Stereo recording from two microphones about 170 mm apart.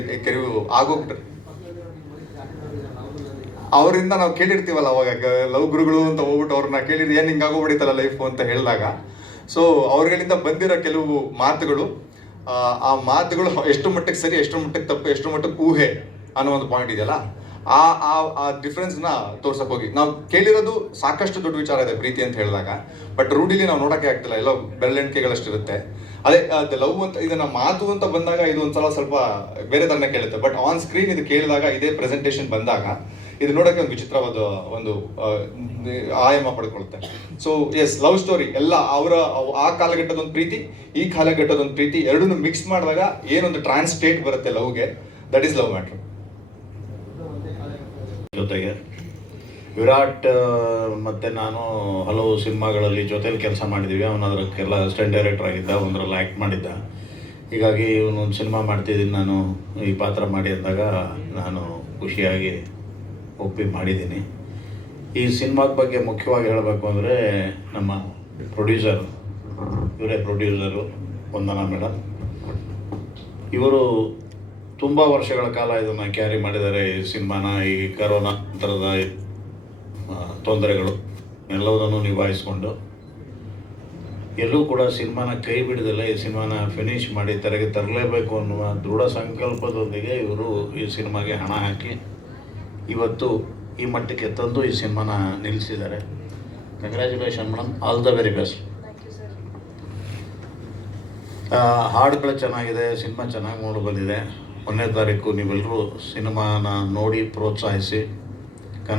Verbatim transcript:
ಕೆಲವು ಆಗೋಗ್ಬಿಟ್ರೆ ಅವರಿಂದ ನಾವು ಕೇಳಿರ್ತೀವಲ್ಲ ಅವಾಗ ಲವ್ ಗುರುಗಳು ಅಂತ ಹೋಗ್ಬಿಟ್ಟು ಅವ್ರನ್ನ ಕೇಳಿದ್ರೆ ಏನು ಹಿಂಗೆ ಆಗೋಗ್ಬಿಡಿತಲ್ಲ ಲೈಫು ಅಂತ ಹೇಳಿದಾಗ ಸೊ ಅವ್ರಗಳಿಂದ ಬಂದಿರೋ ಕೆಲವು ಮಾತುಗಳು, ಆ ಮಾತುಗಳು ಎಷ್ಟು ಮಟ್ಟಿಗೆ ಸರಿ, ಎಷ್ಟು ಮಟ್ಟಿಗೆ ತಪ್ಪು, ಎಷ್ಟು ಮಟ್ಟಿಗೆ ಊಹೆ ಅನ್ನೋ ಒಂದು ಪಾಯಿಂಟ್ ಇದೆಯಲ್ಲ, ಆ ಆ ಡಿಫ್ರೆನ್ಸ್ನ ತೋರ್ಸಕ್ಕೆ ಹೋಗಿ ನಾವು ಕೇಳಿರೋದು ಸಾಕಷ್ಟು ದೊಡ್ಡ ವಿಚಾರ ಇದೆ ಪ್ರೀತಿ ಅಂತ ಹೇಳಿದಾಗ, ಬಟ್ ರೂಢಿಲಿ ನಾವು ನೋಡೋಕ್ಕೆ ಆಗ್ತಿಲ್ಲ, ಎಲ್ಲ ಬೆರಳೆಣಿಕೆಗಳಷ್ಟಿರುತ್ತೆ. ಅದೇ ಅದು ಲವ್ ಅಂತ ಇದನ್ನ ಮಾತು ಅಂತ ಬಂದಾಗ ಇದು ಒಂದ್ಸಲ ಸ್ವಲ್ಪ ಬೇರೆ ಥರನೇ ಕೇಳುತ್ತೆ, ಬಟ್ ಆನ್ ಸ್ಕ್ರೀನ್ ಇದು ಕೇಳಿದಾಗ ಇದೇ ಪ್ರೆಸೆಂಟೇಷನ್ ಬಂದಾಗ ಇದು ನೋಡೋಕ್ಕೆ ಒಂದು ವಿಚಿತ್ರವಾದ ಒಂದು ಆಯಾಮ ಪಡ್ಕೊಳುತ್ತೆ. ಸೊ ಎಸ್, ಲವ್ ಸ್ಟೋರಿ ಎಲ್ಲ ಅವರ ಆ ಕಾಲಘಟ್ಟದೊಂದು ಪ್ರೀತಿ, ಈ ಕಾಲಘಟ್ಟದೊಂದು ಪ್ರೀತಿ ಎರಡನ್ನೂ ಮಿಕ್ಸ್ ಮಾಡಿದಾಗ ಏನೊಂದು ಟ್ರಾನ್ಸ್ಟೇಟ್ ಬರುತ್ತೆ ಲವ್ಗೆ, ದಟ್ ಈಸ್ ಲವ್ ಮ್ಯಾಟ್ರ್. ಜೊತೆಗೆ ವಿರಾಟ್ ಮತ್ತು ನಾನು ಹಲವು ಸಿನಿಮಾಗಳಲ್ಲಿ ಜೊತೆಲಿ ಕೆಲಸ ಮಾಡಿದ್ದೀವಿ. ಅವನು ಅದಕ್ಕೆಲ್ಲ ಅಸಿಸ್ಟೆಂಟ್ ಡೈರೆಕ್ಟರ್ ಆಗಿದ್ದ, ಒಂದರಲ್ಲಿ ಆ್ಯಕ್ಟ್ ಮಾಡಿದ್ದ. ಹೀಗಾಗಿ ಇವನೊಂದು ಸಿನಿಮಾ ಮಾಡ್ತಿದ್ದೀನಿ ನಾನು, ಈ ಪಾತ್ರ ಮಾಡಿ ಅಂದಾಗ ನಾನು ಖುಷಿಯಾಗಿ ಒಪ್ಪಿ ಮಾಡಿದ್ದೀನಿ. ಈ ಸಿನಿಮಾದ ಬಗ್ಗೆ ಮುಖ್ಯವಾಗಿ ಹೇಳಬೇಕು ಅಂದರೆ ನಮ್ಮ ಪ್ರೊಡ್ಯೂಸರ್, ಇವರೇ ಪ್ರೊಡ್ಯೂಸರು ವಂದನಾ ಮೇಡಮ್. ಇವರು ತುಂಬ ವರ್ಷಗಳ ಕಾಲ ಇದನ್ನು ಕ್ಯಾರಿ ಮಾಡಿದ್ದಾರೆ ಈ ಸಿನಿಮಾನ. ಈ ಕರೋನಾ ಥರದ ತೊಂದರೆಗಳು ಎಲ್ಲವನ್ನೂ ನಿಭಾಯಿಸ್ಕೊಂಡು ಎಲ್ಲೂ ಕೂಡ ಸಿನಿಮಾನ ಕೈ ಬಿಡದಲ್ಲ ಈ ಸಿನಿಮಾನ ಫಿನಿಷ್ ಮಾಡಿ ತೆರೆಗೆ ತರಲೇಬೇಕು ಅನ್ನುವ ದೃಢ ಸಂಕಲ್ಪದೊಂದಿಗೆ ಇವರು ಈ ಸಿನಿಮಾಗೆ ಹಣ ಹಾಕಿ ಇವತ್ತು ಈ ಮಟ್ಟಕ್ಕೆ ತಂದು ಈ ಸಿನಿಮಾನ ನಿಲ್ಲಿಸಿದ್ದಾರೆ. Congratulation madam, all the very best. ಹಾಡುಗಳು ಚೆನ್ನಾಗಿದೆ, ಸಿನಿಮಾ ಚೆನ್ನಾಗಿ ಮೂಡಿ ಬಂದಿದೆ. ಒಂದನೇ ತಾರೀಕು ನೀವೆಲ್ಲರೂ ಸಿನಿಮಾನ ನೋಡಿ ಪ್ರೋತ್ಸಾಹಿಸಿ.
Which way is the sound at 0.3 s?
25° left (ahead or behind).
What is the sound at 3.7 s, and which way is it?
Speech, 25° left (ahead or behind).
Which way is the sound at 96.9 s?
20° left (ahead or behind).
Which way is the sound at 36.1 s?
40° left (ahead or behind).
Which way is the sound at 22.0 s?
25° left (ahead or behind).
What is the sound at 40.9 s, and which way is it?
A man's voice, 45° left (ahead or behind).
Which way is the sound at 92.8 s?
25° left (ahead or behind).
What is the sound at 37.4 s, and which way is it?
A man's voice, 40° left (ahead or behind).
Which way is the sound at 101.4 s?
20° left (ahead or behind).